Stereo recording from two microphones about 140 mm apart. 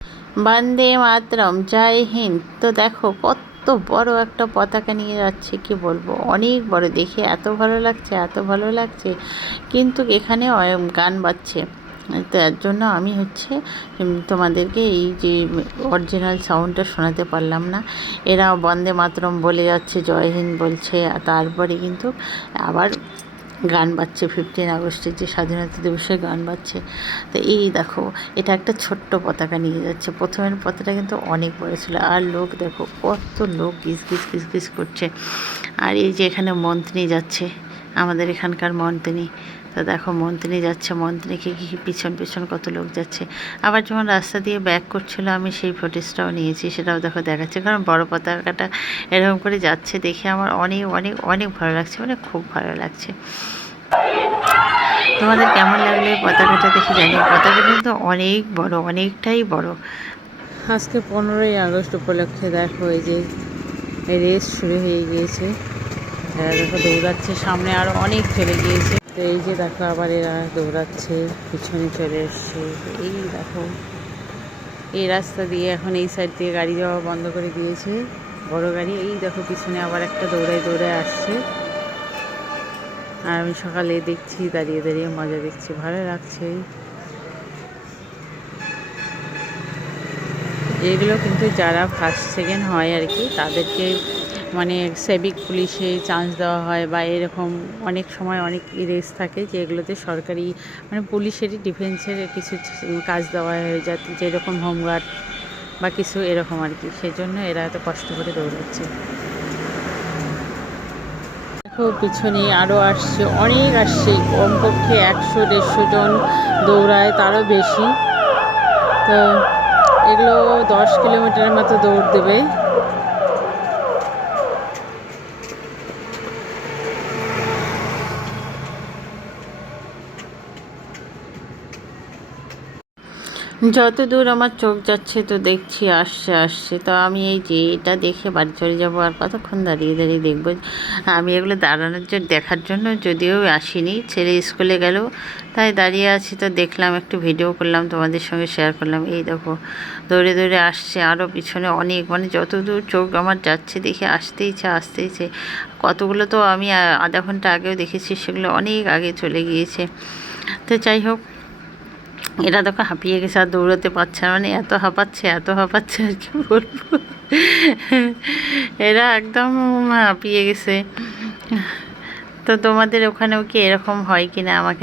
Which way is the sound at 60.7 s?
25° right (ahead or behind).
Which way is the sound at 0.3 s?
30° right (ahead or behind).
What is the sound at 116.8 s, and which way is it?
Speech, 30° right (ahead or behind).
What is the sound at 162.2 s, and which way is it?
Speech, 5° right (ahead or behind).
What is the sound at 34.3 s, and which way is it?
Speech, centre (ahead or behind).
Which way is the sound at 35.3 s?
10° left (ahead or behind).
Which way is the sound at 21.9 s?
35° right (ahead or behind).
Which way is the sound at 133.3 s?
35° right (ahead or behind).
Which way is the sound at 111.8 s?
35° right (ahead or behind).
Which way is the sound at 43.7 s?
Centre (ahead or behind).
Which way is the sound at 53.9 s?
Centre (ahead or behind).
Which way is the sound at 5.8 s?
25° right (ahead or behind).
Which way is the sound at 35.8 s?
Centre (ahead or behind).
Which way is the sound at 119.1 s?
35° right (ahead or behind).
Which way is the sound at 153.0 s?
Centre (ahead or behind).